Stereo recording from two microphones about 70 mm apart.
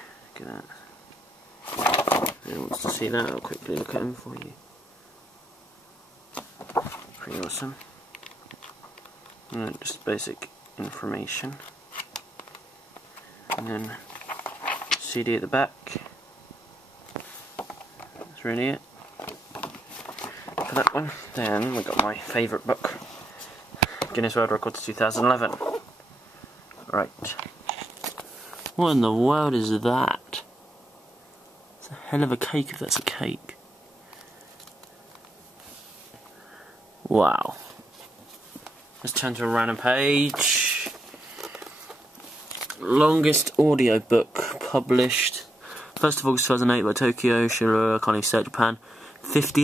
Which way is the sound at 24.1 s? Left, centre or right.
Left.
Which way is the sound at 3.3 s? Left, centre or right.
Centre.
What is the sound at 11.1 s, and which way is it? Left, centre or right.
Speech, left.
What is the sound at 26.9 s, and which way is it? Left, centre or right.
Speech, left.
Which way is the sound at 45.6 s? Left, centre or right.
Centre.